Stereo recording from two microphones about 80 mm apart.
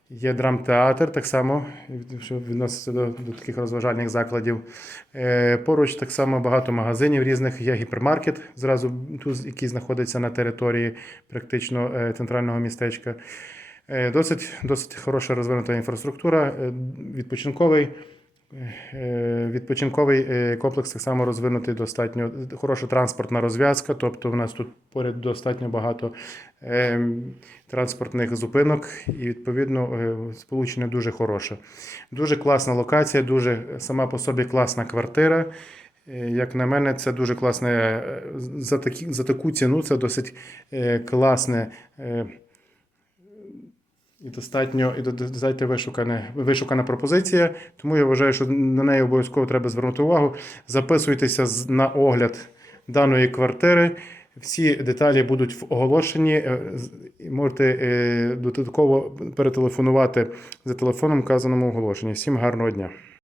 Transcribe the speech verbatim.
Є драмтеатр, так само, що відноситься до, до таких розважальних закладів. Е, поруч так само багато магазинів різних, є гіпермаркет, зразу тут, який знаходиться на території практично е, центрального містечка. Е, досить, досить хороша розвинута інфраструктура, е, відпочинковий, е, відпочинковий е, комплекс так само розвинутий, достатньо хороша транспортна розв'язка, тобто в нас тут поряд достатньо багато е, транспортних зупинок і, відповідно, сполучення дуже хороше. Дуже класна локація, дуже сама по собі класна квартира. Як на мене, це дуже класне, за, такі, за таку ціну це досить класне і достатньо, і достатньо вишукана, вишукана пропозиція. Тому я вважаю, що на неї обов'язково треба звернути увагу. Записуйтеся на огляд даної квартири. Всі деталі будуть в оголошенні. Можете додатково перетелефонувати за телефоном, вказаному в оголошенні. Всім гарного дня!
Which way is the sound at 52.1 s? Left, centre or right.
Left.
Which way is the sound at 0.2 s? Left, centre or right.
Left.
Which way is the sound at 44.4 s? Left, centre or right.
Left.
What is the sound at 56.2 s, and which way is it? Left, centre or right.
A man's voice, left.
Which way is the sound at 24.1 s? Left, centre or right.
Left.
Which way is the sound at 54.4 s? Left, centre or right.
Left.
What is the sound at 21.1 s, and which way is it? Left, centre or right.
A man's voice, left.